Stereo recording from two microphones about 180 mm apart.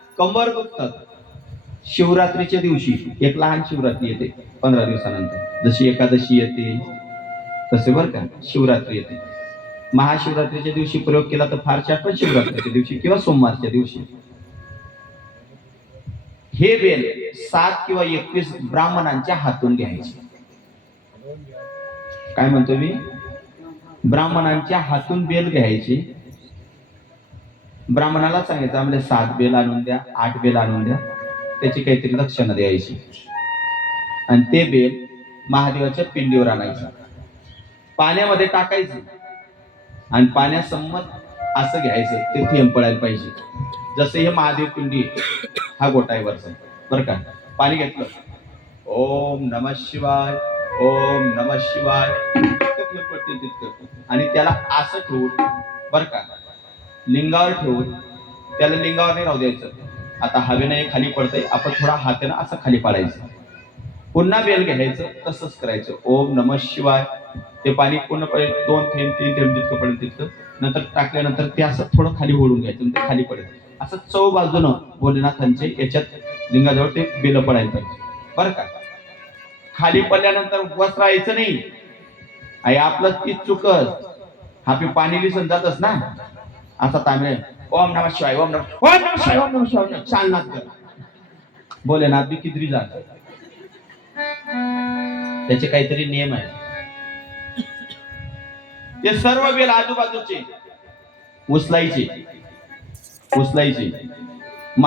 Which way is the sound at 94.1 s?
45° left (ahead or behind).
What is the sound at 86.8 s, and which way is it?
A man's voice, 45° left (ahead or behind).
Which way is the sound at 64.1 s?
50° left (ahead or behind).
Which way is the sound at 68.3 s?
50° left (ahead or behind).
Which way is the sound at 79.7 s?
45° left (ahead or behind).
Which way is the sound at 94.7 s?
45° left (ahead or behind).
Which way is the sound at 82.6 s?
45° left (ahead or behind).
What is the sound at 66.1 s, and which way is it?
A man's voice, 50° left (ahead or behind).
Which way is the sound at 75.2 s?
50° left (ahead or behind).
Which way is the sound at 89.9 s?
45° left (ahead or behind).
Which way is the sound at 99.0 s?
45° left (ahead or behind).